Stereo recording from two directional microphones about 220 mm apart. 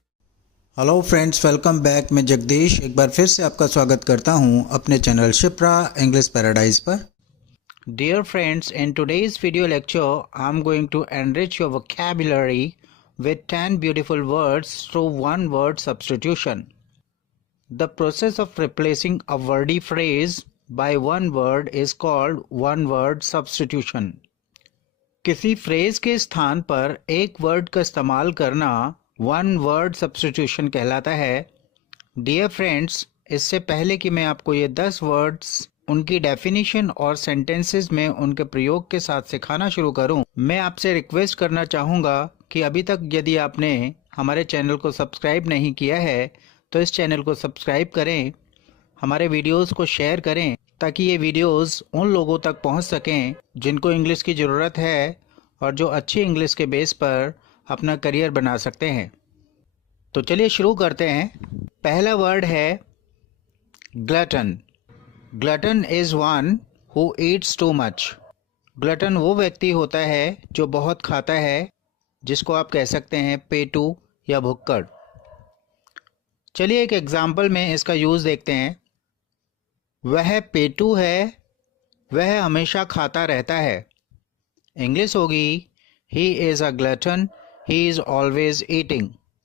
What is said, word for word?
Hello friends, welcome back. मैं जगदीश एक बार फिर से आपका स्वागत करता हूं अपने चैनल शिप्रा इंग्लिश पैराडाइज पर। Dear friends, in today's video lecture I am going to enrich your vocabulary with ten beautiful words through one word substitution. The process of replacing a wordy phrase by one word is called one word substitution. किसी phrase के स्थान पर एक word का इस्तेमाल करना one word substitution कहलाता है। डियर फ्रेंड्स, इससे पहले कि मैं आपको ये दस वर्ड्स उनकी डेफिनेशन और सेंटेंसेस में उनके प्रयोग के साथ सिखाना शुरू करूं, मैं आपसे रिक्वेस्ट करना चाहूँगा कि अभी तक यदि आपने हमारे चैनल को सब्सक्राइब नहीं किया है तो इस चैनल को सब्सक्राइब करें, हमारे वीडियोस को शेयर करें ताकि ये वीडियोस उन लोगों तक पहुंच सकें जिनको इंग्लिश की ज़रूरत है और जो अच्छी इंग्लिश के बेस पर अपना करियर बना सकते हैं। तो चलिए शुरू करते हैं। पहला वर्ड है glutton. Glutton is one who Yeats too much. Glutton वो व्यक्ति होता है जो बहुत खाता है, जिसको आप कह सकते हैं पेटू या भुक्कड़। चलिए एक एग्जाम्पल में इसका यूज़ देखते हैं। वह पेटू है, वह हमेशा खाता रहता है। इंग्लिश होगी he is a glutton, he is always eating.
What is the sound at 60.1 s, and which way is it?
Speech, 40° left (ahead or behind).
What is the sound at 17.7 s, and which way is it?
Speech, 40° left (ahead or behind).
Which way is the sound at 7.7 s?
40° left (ahead or behind).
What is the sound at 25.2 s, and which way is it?
Speech, 40° left (ahead or behind).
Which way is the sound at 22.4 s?
40° left (ahead or behind).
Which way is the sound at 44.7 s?
40° left (ahead or behind).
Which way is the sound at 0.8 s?
55° left (ahead or behind).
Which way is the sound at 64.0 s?
40° left (ahead or behind).